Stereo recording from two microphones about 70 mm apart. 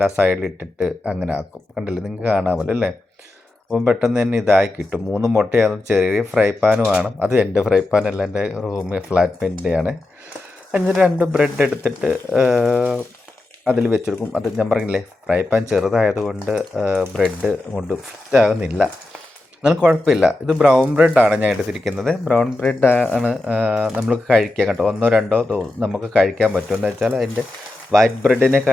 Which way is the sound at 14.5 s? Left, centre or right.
Centre.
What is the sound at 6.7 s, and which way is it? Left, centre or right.
Speech, centre.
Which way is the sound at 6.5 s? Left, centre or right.
Right.